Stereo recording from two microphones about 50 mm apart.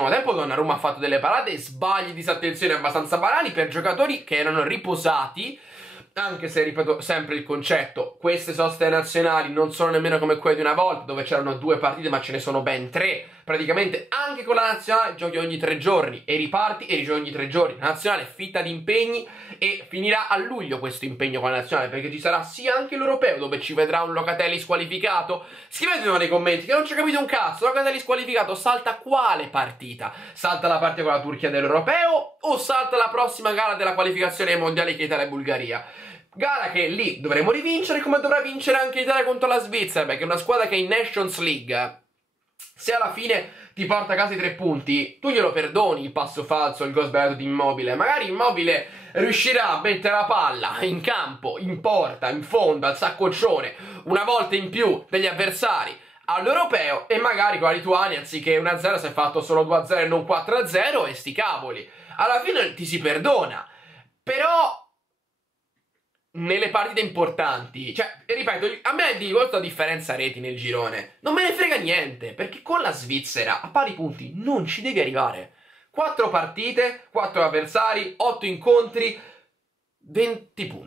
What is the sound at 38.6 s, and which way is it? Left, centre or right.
Speech, centre.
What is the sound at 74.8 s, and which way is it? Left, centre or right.
Speech, centre.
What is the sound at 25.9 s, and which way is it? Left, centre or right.
Speech, centre.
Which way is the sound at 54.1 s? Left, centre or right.
Centre.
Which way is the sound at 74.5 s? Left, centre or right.
Right.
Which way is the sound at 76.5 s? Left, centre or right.
Right.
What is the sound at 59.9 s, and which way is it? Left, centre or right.
Speech, centre.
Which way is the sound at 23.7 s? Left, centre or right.
Centre.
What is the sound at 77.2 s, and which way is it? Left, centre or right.
Speech, centre.